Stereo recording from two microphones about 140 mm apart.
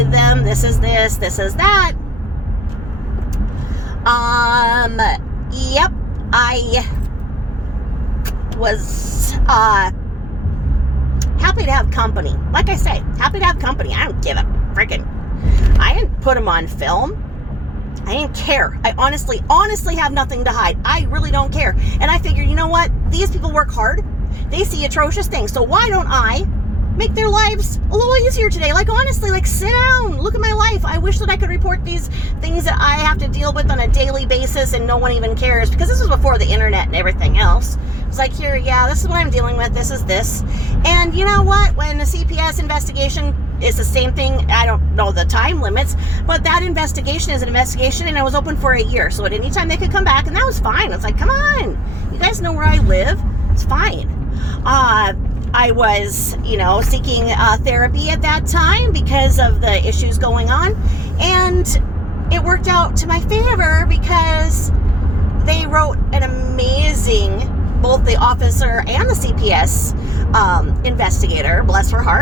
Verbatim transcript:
them, this is this, this is that. Um, yep, I was, uh, happy to have company. Like I say, happy to have company. I don't give a freaking, I didn't put them on film. I didn't care. I honestly, honestly have nothing to hide. I really don't care. And I figured, you know what? These people work hard. They see atrocious things. So why don't I make their lives a little easier today? Like, honestly, like, sit down, look at my life. I wish that I could report these things that I have to deal with on a daily basis and no one even cares, because this was before the internet and everything else. It's like, here, yeah, this is what I'm dealing with. This is this. And you know what? When the C P S investigation is the same thing, I don't know the time limits, but that investigation is an investigation, and it was open for a year. So at any time they could come back, and that was fine. It's like, come on, you guys know where I live. It's fine. Uh, I was, you know, seeking uh, therapy at that time because of the issues going on, and it worked out to my favor because they wrote an amazing, both the officer and the C P S um, investigator, bless her heart.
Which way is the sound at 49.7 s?
20° right (ahead or behind).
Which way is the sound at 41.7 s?
20° right (ahead or behind).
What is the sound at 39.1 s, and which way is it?
A woman's voice, 25° right (ahead or behind).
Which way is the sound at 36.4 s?
20° right (ahead or behind).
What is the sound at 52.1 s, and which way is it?
A woman's voice, 20° right (ahead or behind).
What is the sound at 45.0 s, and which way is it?
A woman's voice, 25° right (ahead or behind).